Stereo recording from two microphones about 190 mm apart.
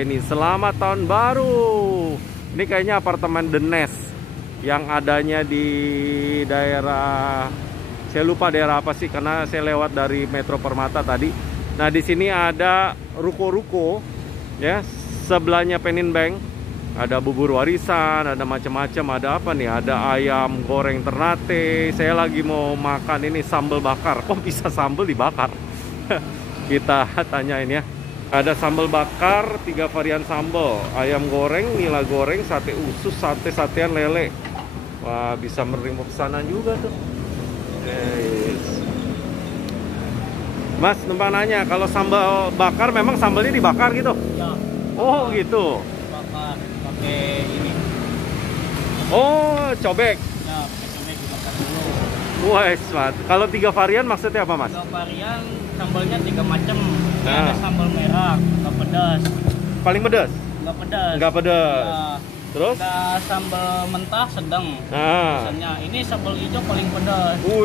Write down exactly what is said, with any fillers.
Ini selamat tahun baru. Ini kayaknya apartemen The Nest yang adanya di daerah, saya lupa daerah apa sih karena saya lewat dari Metro Permata tadi. Nah, di sini ada ruko-ruko ya, sebelahnya Penin Bank. Ada bubur warisan, ada macam-macam, ada apa nih? Ada ayam goreng Ternate. Saya lagi mau makan ini sambal bakar. Kok bisa sambal dibakar? Kita tanyain ya. Ada sambal bakar, tiga varian sambal, ayam goreng, nila goreng, sate usus, sate-satean lele. Wah, bisa menerima pesanan juga tuh. Yes. Mas, numpang nanya, kalau sambal bakar memang sambalnya dibakar gitu? Ya. Oh, gitu. Bakar pakai ini. Oh, cobek. Ya, pakai cobek dibakar dulu. Wah, smart. Kalau tiga varian maksudnya apa, Mas? Tiga varian, sambalnya tiga macam. Nah. Ada sambal merah, nggak pedas. Paling pedas? Nggak pedas. Nggak pedas. Nah, terus? Ada sambal mentah sedang. Nah. Misalnya, ini sambal hijau paling pedas. Uh.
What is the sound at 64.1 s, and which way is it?
Speech, 25° left (ahead or behind).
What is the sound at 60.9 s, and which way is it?
Speech, 10° right (ahead or behind).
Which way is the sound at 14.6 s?
5° left (ahead or behind).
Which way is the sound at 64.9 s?
5° left (ahead or behind).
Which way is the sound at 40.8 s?
10° left (ahead or behind).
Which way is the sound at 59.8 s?
5° left (ahead or behind).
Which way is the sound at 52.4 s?
5° left (ahead or behind).